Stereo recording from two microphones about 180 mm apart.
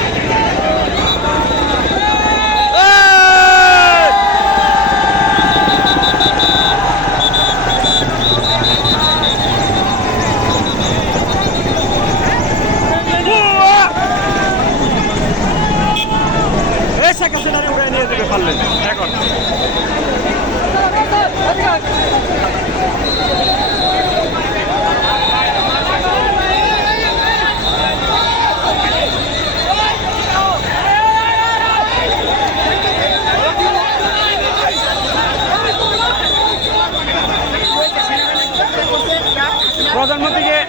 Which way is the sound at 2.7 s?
20° left (ahead or behind).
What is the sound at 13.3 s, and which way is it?
Vehicle, 20° left (ahead or behind).